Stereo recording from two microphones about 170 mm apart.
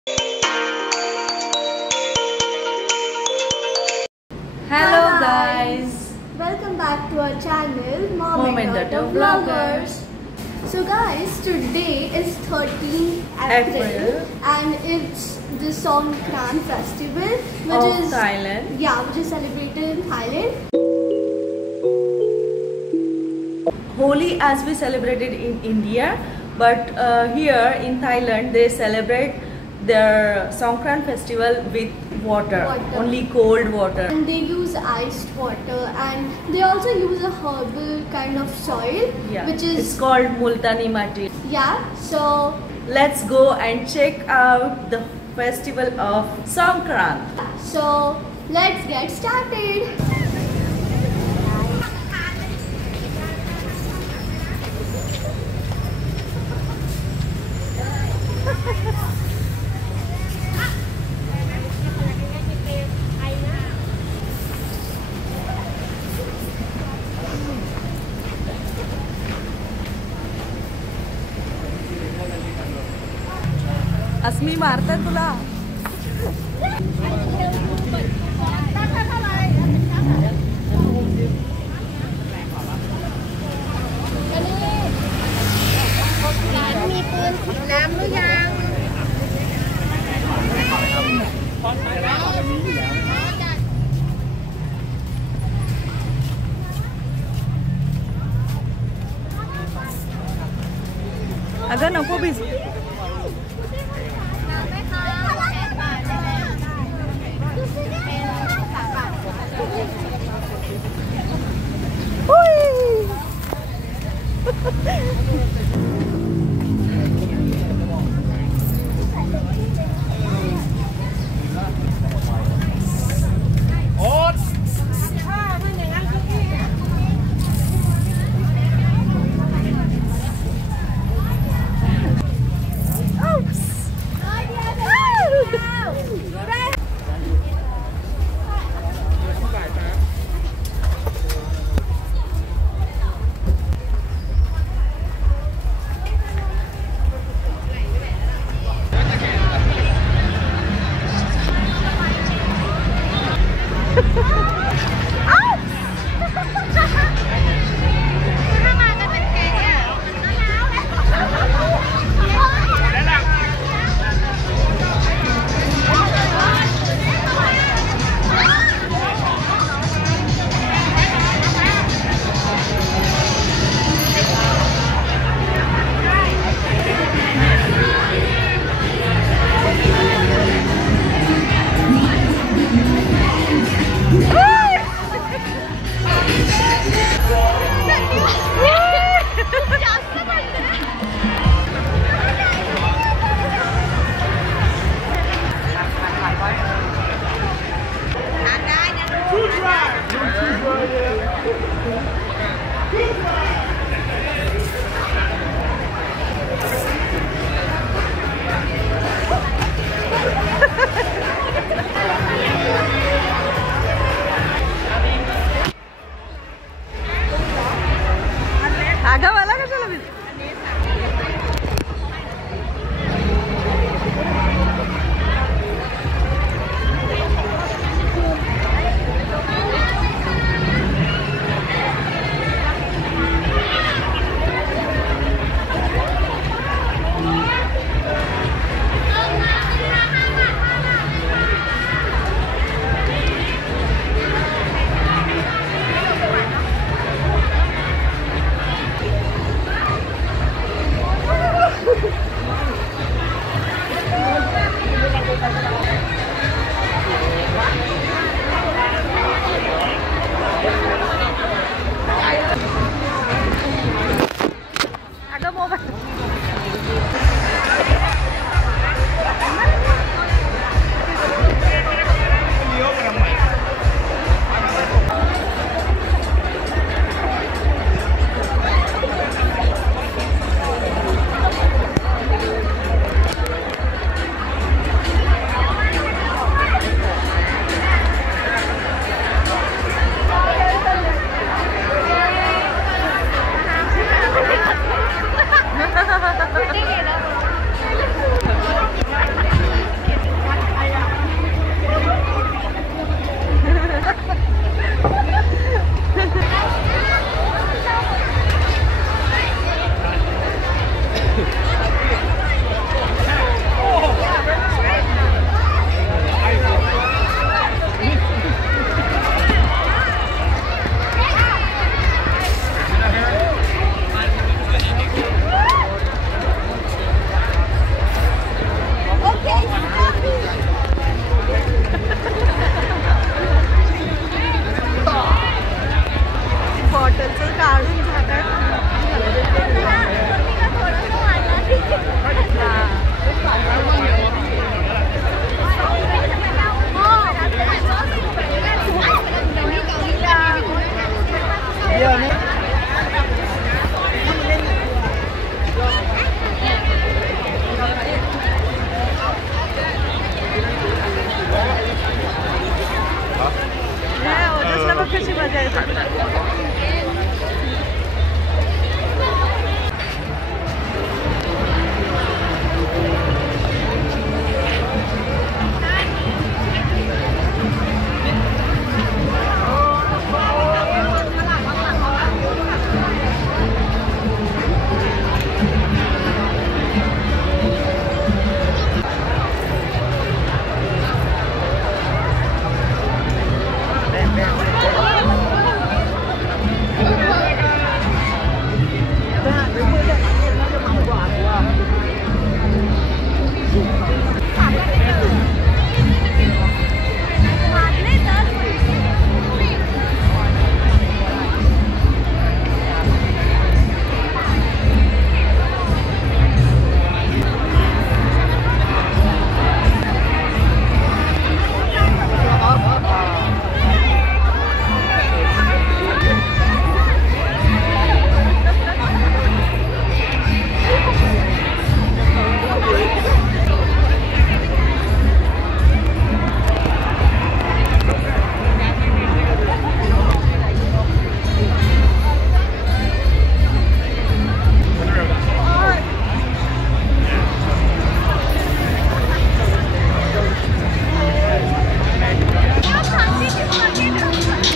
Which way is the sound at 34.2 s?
20° right (ahead or behind).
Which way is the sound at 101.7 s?
5° right (ahead or behind).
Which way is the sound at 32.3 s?
5° left (ahead or behind).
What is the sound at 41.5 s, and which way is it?
A woman's voice, 20° right (ahead or behind).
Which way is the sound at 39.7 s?
5° left (ahead or behind).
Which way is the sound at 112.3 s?
15° right (ahead or behind).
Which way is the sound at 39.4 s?
20° right (ahead or behind).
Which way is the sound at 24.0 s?
Centre (ahead or behind).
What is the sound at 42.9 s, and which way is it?
A woman's voice, centre (ahead or behind).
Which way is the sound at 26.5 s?
5° left (ahead or behind).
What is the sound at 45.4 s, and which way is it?
A woman's voice, centre (ahead or behind).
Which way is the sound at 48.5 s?
20° right (ahead or behind).